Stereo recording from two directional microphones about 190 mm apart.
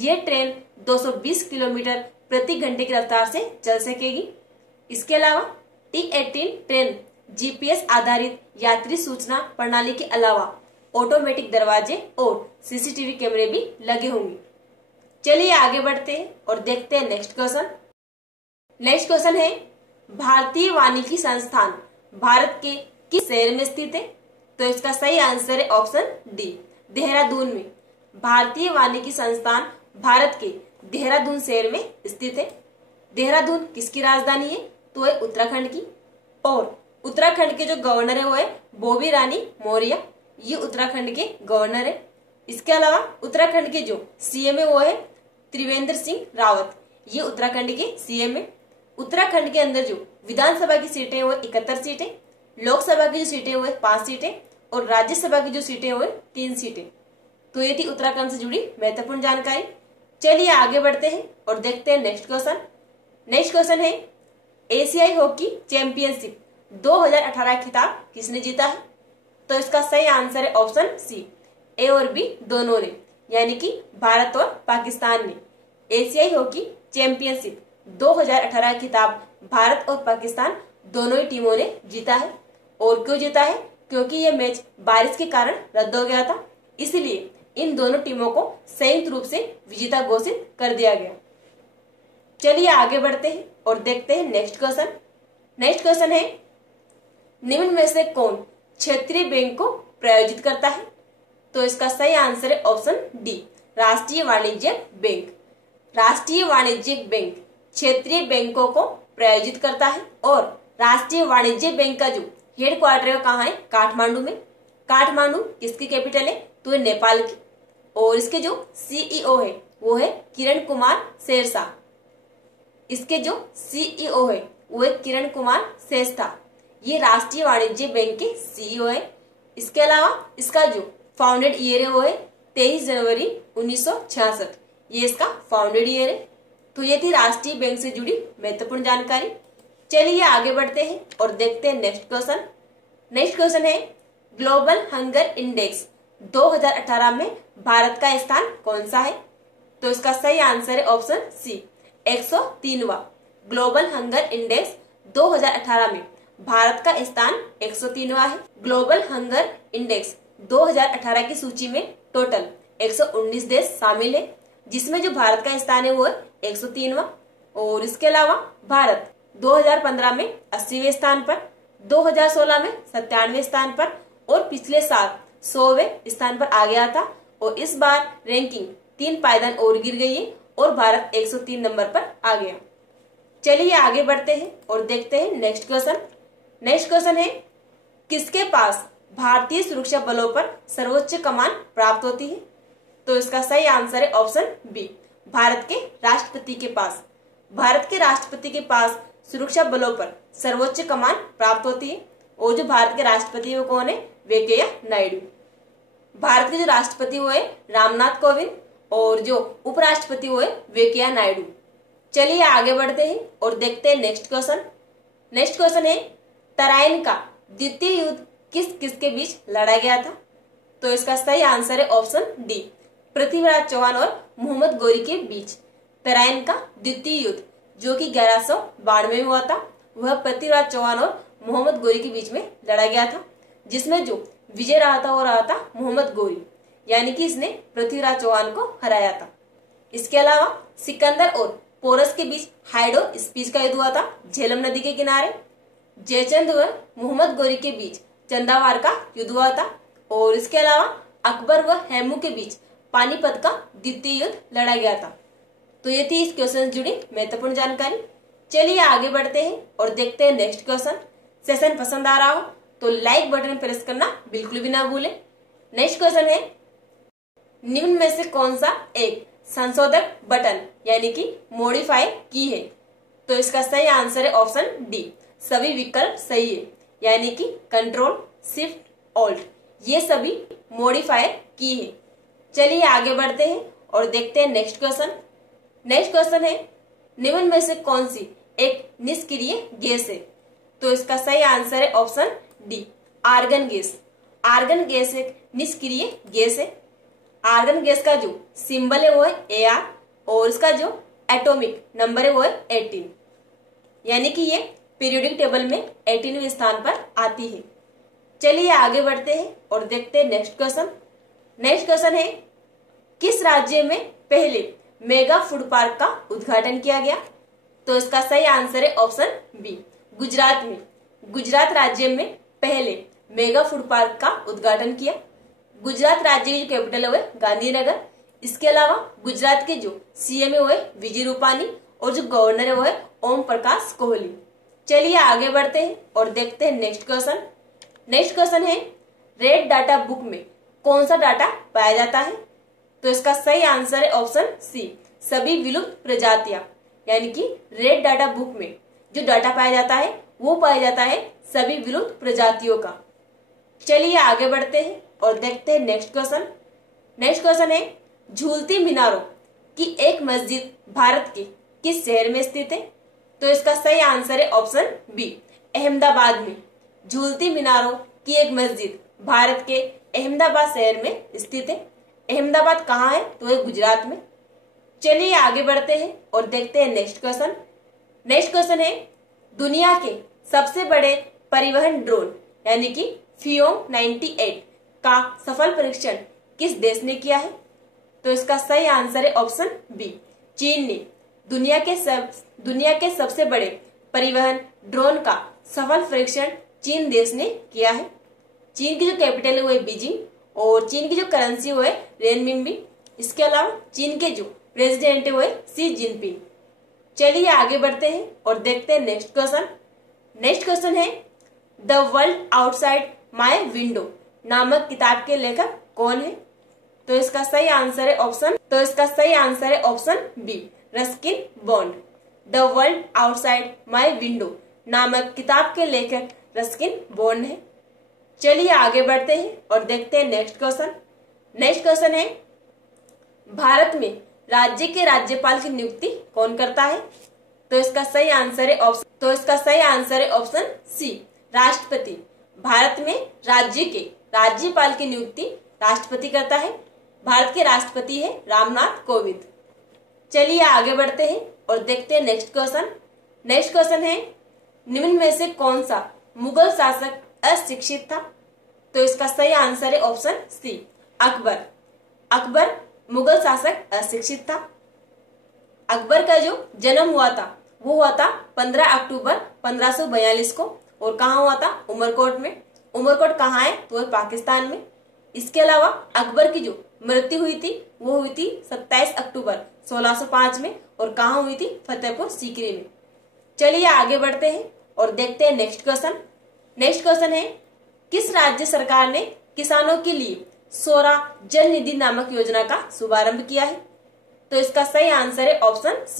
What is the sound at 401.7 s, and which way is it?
A woman's voice, 15° left (ahead or behind).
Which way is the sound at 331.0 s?
15° left (ahead or behind).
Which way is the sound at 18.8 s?
15° left (ahead or behind).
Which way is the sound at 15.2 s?
10° left (ahead or behind).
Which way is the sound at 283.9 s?
15° left (ahead or behind).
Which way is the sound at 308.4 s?
15° left (ahead or behind).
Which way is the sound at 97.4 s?
15° left (ahead or behind).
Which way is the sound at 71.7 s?
15° left (ahead or behind).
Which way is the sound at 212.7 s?
15° left (ahead or behind).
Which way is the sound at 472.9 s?
15° left (ahead or behind).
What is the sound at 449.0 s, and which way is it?
A woman's voice, 15° left (ahead or behind).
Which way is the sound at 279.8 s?
15° left (ahead or behind).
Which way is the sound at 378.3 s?
10° left (ahead or behind).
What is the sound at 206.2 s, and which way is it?
A woman's voice, 15° left (ahead or behind).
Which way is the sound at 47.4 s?
15° left (ahead or behind).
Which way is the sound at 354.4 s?
15° left (ahead or behind).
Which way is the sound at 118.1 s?
15° left (ahead or behind).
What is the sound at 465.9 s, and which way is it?
A woman's voice, 15° left (ahead or behind).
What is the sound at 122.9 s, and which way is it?
A woman's voice, 15° left (ahead or behind).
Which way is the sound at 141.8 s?
15° left (ahead or behind).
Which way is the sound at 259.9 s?
15° left (ahead or behind).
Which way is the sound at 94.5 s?
15° left (ahead or behind).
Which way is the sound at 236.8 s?
10° left (ahead or behind).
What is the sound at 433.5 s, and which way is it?
A woman's voice, 10° left (ahead or behind).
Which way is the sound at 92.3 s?
10° left (ahead or behind).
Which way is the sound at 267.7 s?
15° left (ahead or behind).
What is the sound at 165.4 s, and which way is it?
A woman's voice, 15° left (ahead or behind).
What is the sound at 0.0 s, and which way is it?
A woman's voice, 10° left (ahead or behind).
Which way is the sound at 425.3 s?
10° left (ahead or behind).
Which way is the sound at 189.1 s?
15° left (ahead or behind).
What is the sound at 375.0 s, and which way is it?
A woman's voice, 15° left (ahead or behind).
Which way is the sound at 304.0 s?
15° left (ahead or behind).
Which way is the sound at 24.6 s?
15° left (ahead or behind).